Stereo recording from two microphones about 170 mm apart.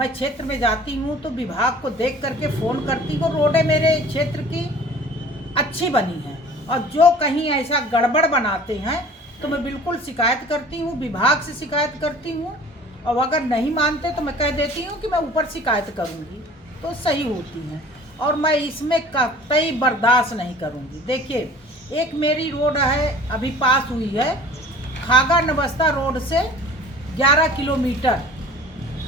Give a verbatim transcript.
मैं क्षेत्र में जाती हूँ तो विभाग को देख करके फ़ोन करती हूँ, रोडें मेरे क्षेत्र की अच्छी बनी हैं और जो कहीं ऐसा गड़बड़ बनाते हैं तो मैं बिल्कुल शिकायत करती हूँ, विभाग से शिकायत करती हूँ और अगर नहीं मानते तो मैं कह देती हूँ कि मैं ऊपर शिकायत करूँगी, तो सही होती हैं और मैं इसमें कतई बर्दाश्त नहीं करूँगी। देखिए, एक मेरी रोड है अभी पास हुई है, खागा नवस्ता रोड से ग्यारह किलोमीटर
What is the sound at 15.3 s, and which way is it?
A woman's voice, 30° left (ahead or behind).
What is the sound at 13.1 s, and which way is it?
A woman's voice, 30° left (ahead or behind).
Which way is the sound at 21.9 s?
35° left (ahead or behind).